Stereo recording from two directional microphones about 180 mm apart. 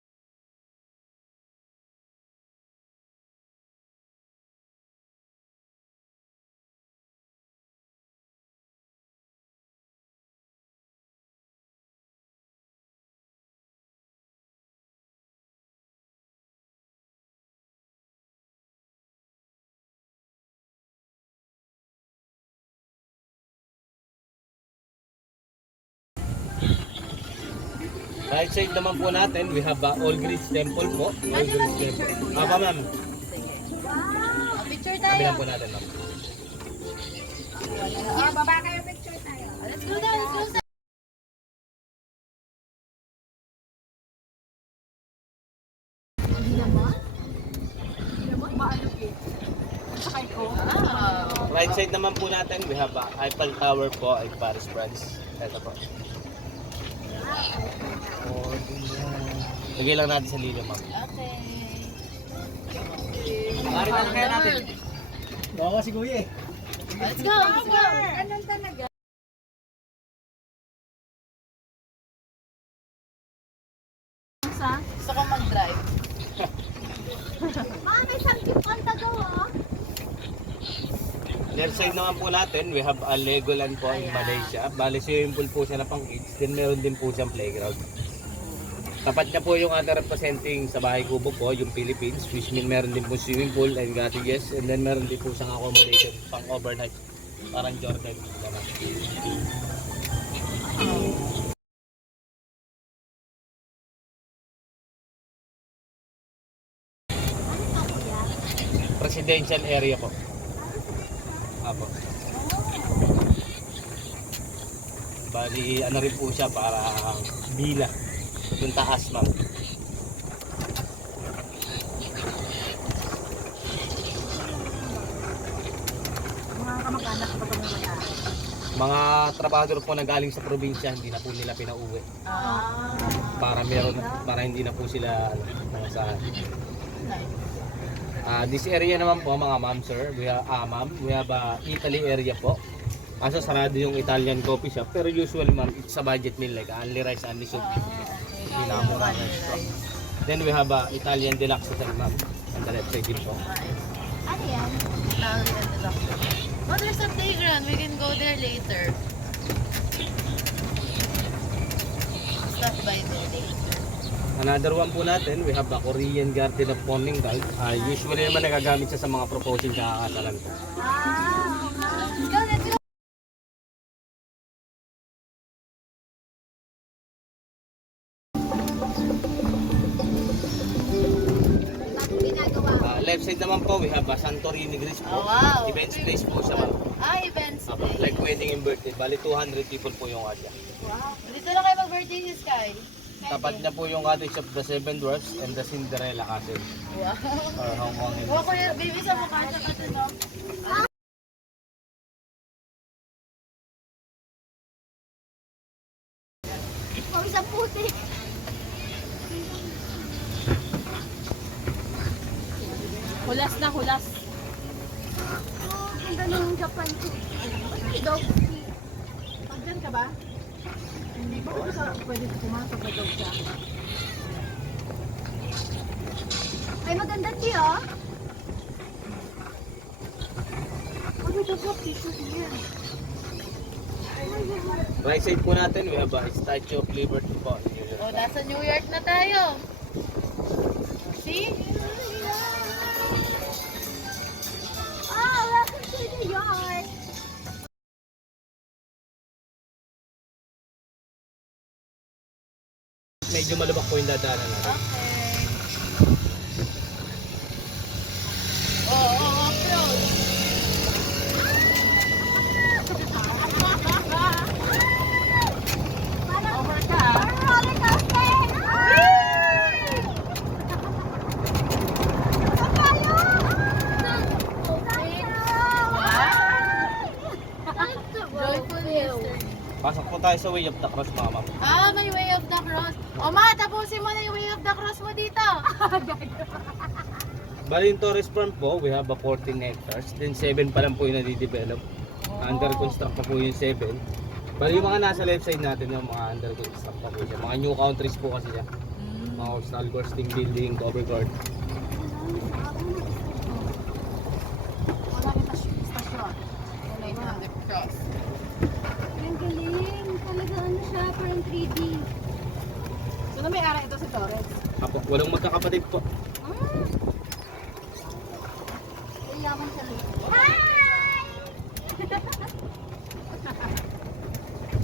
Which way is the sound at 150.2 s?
35° right (ahead or behind).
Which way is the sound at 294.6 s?
20° right (ahead or behind).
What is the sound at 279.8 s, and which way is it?
Speech, 40° right (ahead or behind).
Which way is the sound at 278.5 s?
20° right (ahead or behind).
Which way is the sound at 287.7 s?
70° right (ahead or behind).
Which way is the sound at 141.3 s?
60° right (ahead or behind).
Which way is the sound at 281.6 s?
35° left (ahead or behind).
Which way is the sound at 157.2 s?
40° left (ahead or behind).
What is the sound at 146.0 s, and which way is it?
Speech, 65° right (ahead or behind).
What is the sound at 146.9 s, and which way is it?
Speech, 50° right (ahead or behind).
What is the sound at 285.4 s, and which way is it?
Speech, centre (ahead or behind).